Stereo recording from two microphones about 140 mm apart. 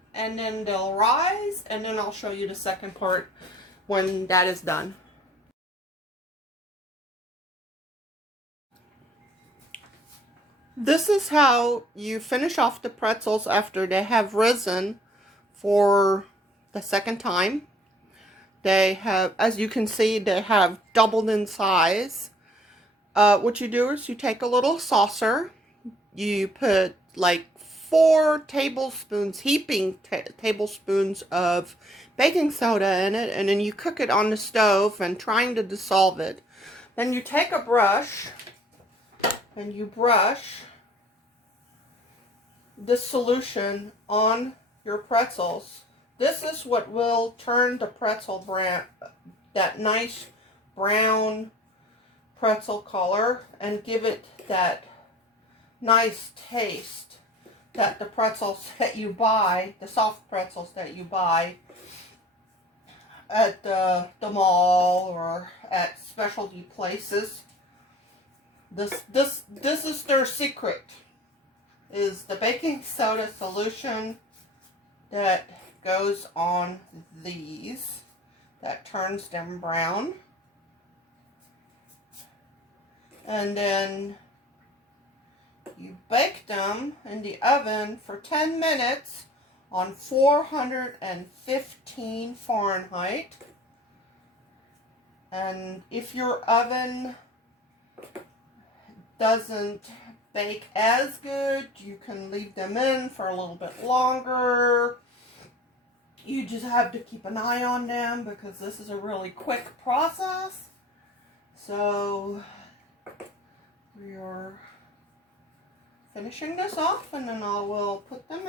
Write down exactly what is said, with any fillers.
and then they'll rise, and then I'll show you the second part when that is done. This is how you finish off the pretzels after they have risen for the second time. They have, as you can see, they have doubled in size. Uh, what you do is you take a little saucer, you put like four tablespoons, heaping ta tablespoons of baking soda in it, and then you cook it on the stove and trying to dissolve it. Then you take a brush and you brush this solution on your pretzels. This is what will turn the pretzel brown, that nice brown pretzel color, and give it that nice taste that the pretzels that you buy, the soft pretzels that you buy at the, the mall or at specialty places. This, this, this is their secret, is the baking soda solution that goes on these, that turns them brown. And then you bake them in the oven for ten minutes on four hundred fifteen Fahrenheit. And if your oven doesn't bake as good, you can leave them in for a little bit longer. You just have to keep an eye on them because this is a really quick process. So we are finishing this off, and then I will put them in.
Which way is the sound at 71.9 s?
45° left (ahead or behind).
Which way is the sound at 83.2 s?
50° left (ahead or behind).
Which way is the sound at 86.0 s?
45° left (ahead or behind).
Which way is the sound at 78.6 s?
45° left (ahead or behind).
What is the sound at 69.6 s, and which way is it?
A woman's voice, 50° left (ahead or behind).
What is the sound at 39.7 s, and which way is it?
Speech, 45° left (ahead or behind).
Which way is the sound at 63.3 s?
45° left (ahead or behind).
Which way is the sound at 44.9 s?
40° left (ahead or behind).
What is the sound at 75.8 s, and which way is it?
Speech, 50° left (ahead or behind).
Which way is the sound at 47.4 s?
40° left (ahead or behind).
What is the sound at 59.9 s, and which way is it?
A woman's voice, 45° left (ahead or behind).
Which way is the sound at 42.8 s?
45° left (ahead or behind).